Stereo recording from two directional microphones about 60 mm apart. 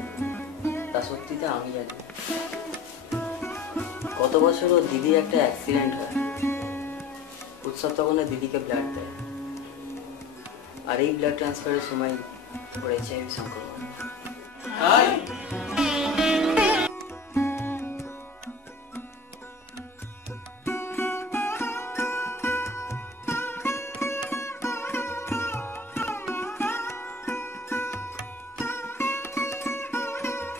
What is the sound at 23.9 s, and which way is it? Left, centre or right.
Sitar, left.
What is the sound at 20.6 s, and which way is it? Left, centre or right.
Music, left.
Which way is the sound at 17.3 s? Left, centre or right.
Left.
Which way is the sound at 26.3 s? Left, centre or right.
Left.